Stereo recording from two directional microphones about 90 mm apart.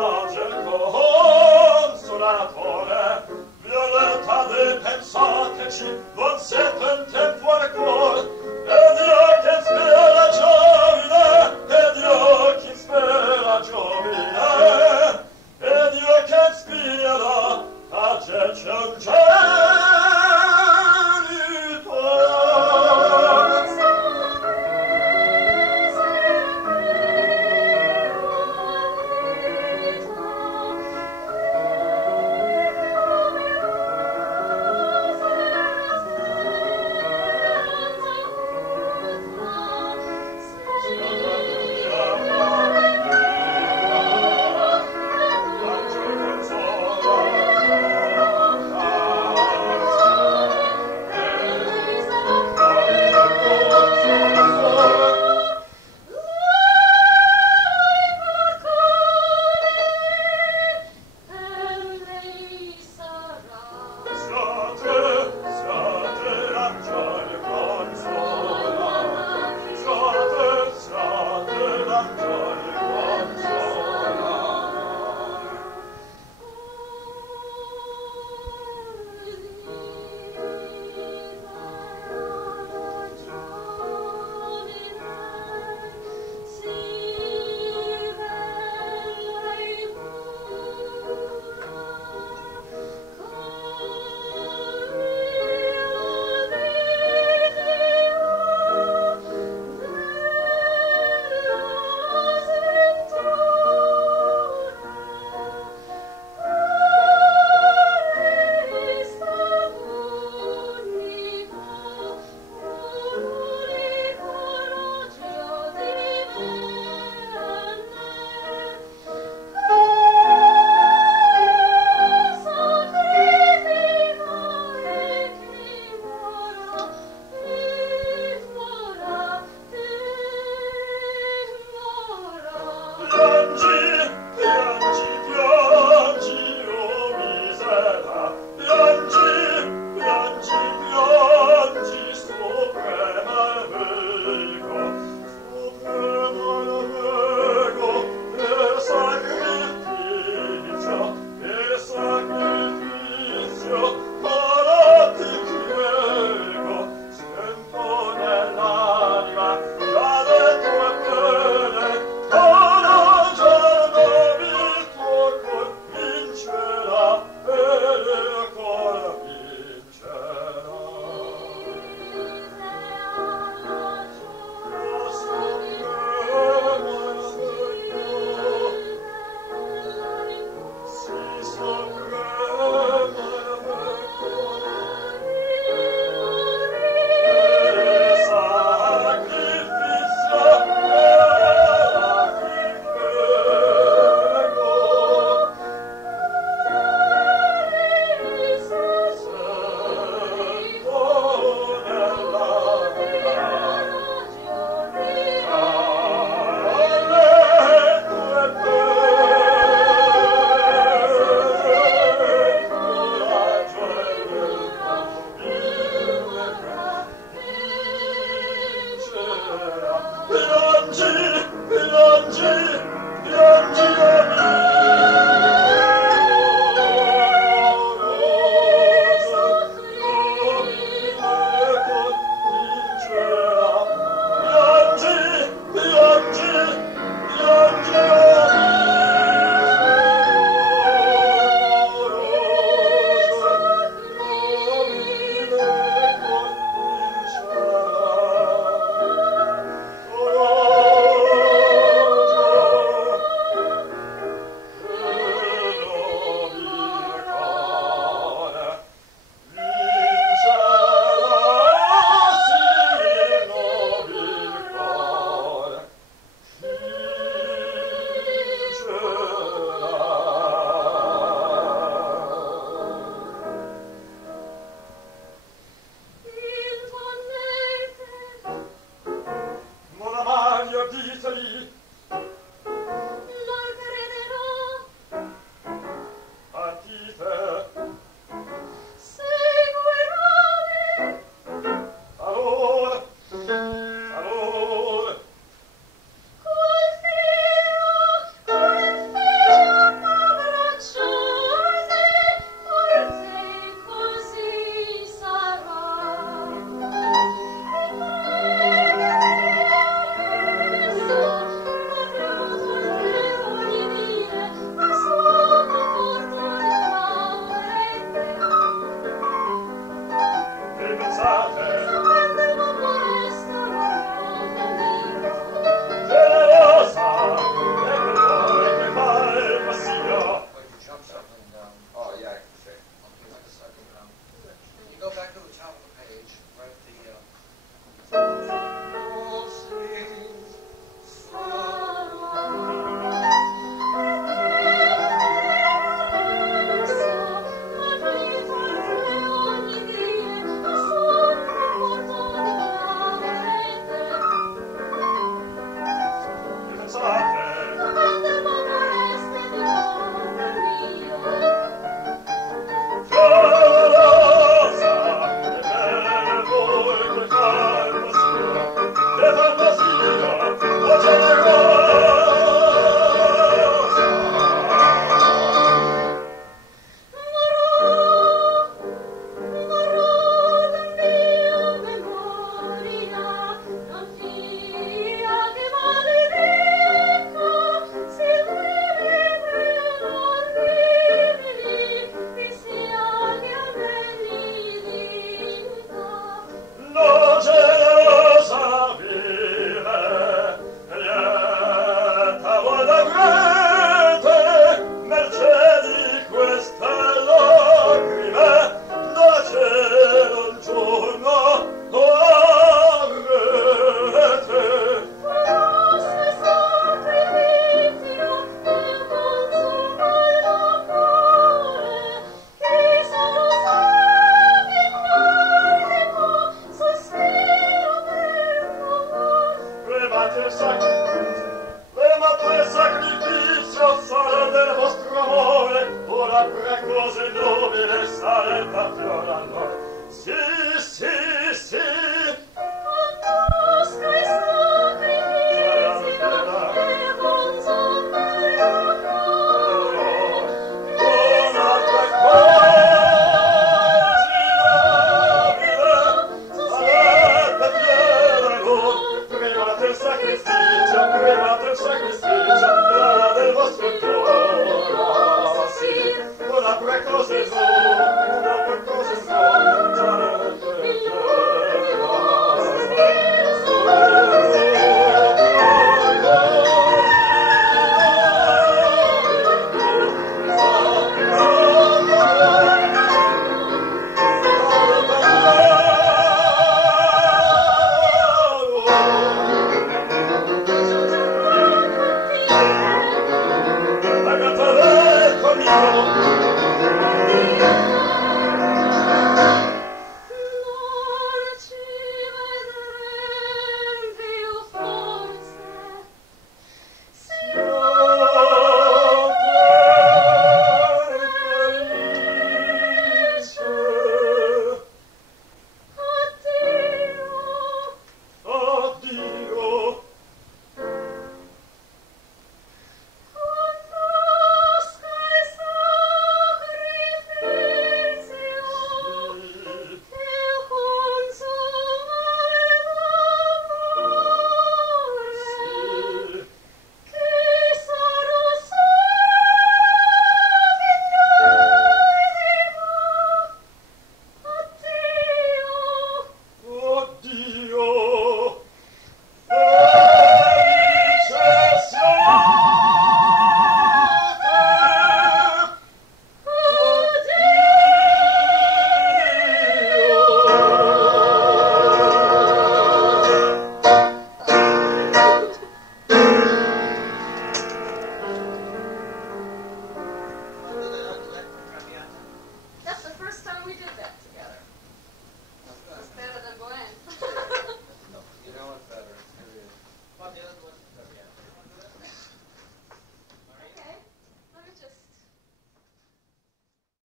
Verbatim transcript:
Consolatore, violentate pensateci, non siete in tempo al cuore, ed io che spera giovine, ed io che spera giovine, ed io che spera a gente un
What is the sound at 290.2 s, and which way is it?
Music, 45° right (ahead or behind).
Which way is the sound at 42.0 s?
35° right (ahead or behind).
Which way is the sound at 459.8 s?
35° right (ahead or behind).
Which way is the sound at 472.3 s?
35° right (ahead or behind).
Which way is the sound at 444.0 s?
35° right (ahead or behind).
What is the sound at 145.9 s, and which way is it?
Music, 35° right (ahead or behind).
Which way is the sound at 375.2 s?
50° right (ahead or behind).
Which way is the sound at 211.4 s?
35° right (ahead or behind).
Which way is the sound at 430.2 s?
45° right (ahead or behind).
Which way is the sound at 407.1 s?
45° right (ahead or behind).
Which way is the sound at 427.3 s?
45° right (ahead or behind).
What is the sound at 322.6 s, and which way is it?
Music, 45° right (ahead or behind).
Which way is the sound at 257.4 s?
45° right (ahead or behind).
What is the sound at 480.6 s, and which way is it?
Music, 45° right (ahead or behind).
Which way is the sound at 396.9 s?
35° right (ahead or behind).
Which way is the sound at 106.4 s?
35° right (ahead or behind).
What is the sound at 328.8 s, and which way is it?
Music, 40° right (ahead or behind).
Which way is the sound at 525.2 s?
30° right (ahead or behind).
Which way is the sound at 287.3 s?
45° right (ahead or behind).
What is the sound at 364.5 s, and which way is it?
Music, 35° right (ahead or behind).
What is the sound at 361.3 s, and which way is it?
Music, 50° right (ahead or behind).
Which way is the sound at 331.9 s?
40° right (ahead or behind).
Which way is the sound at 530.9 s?
30° right (ahead or behind).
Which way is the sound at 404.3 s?
45° right (ahead or behind).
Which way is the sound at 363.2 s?
30° right (ahead or behind).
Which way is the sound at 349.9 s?
35° right (ahead or behind).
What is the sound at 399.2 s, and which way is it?
Music, 35° right (ahead or behind).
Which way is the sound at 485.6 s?
30° right (ahead or behind).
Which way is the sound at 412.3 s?
30° right (ahead or behind).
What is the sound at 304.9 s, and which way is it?
Female singing, 50° right (ahead or behind).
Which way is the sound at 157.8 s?
35° right (ahead or behind).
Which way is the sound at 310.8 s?
45° right (ahead or behind).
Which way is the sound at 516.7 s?
30° right (ahead or behind).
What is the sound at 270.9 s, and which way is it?
Music, 45° right (ahead or behind).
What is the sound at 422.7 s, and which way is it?
Music, 30° right (ahead or behind).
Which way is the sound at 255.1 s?
45° right (ahead or behind).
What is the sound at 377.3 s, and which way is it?
Music, 35° right (ahead or behind).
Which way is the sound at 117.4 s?
40° right (ahead or behind).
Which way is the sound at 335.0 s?
35° right (ahead or behind).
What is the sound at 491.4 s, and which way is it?
Music, 30° right (ahead or behind).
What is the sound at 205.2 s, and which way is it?
Opera, 40° right (ahead or behind).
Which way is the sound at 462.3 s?
45° right (ahead or behind).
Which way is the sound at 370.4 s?
30° right (ahead or behind).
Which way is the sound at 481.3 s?
30° right (ahead or behind).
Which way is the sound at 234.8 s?
35° right (ahead or behind).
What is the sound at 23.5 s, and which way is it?
Music, 35° right (ahead or behind).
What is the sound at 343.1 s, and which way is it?
Music, 45° right (ahead or behind).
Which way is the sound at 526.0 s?
45° right (ahead or behind).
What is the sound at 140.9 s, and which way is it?
Music, 45° right (ahead or behind).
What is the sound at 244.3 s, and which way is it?
Music, 45° right (ahead or behind).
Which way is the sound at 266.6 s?
50° right (ahead or behind).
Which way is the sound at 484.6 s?
45° right (ahead or behind).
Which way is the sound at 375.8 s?
45° right (ahead or behind).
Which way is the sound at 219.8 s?
35° right (ahead or behind).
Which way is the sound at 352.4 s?
45° right (ahead or behind).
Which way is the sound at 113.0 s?
45° right (ahead or behind).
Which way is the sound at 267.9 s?
45° right (ahead or behind).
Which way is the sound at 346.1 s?
45° right (ahead or behind).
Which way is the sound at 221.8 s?
45° right (ahead or behind).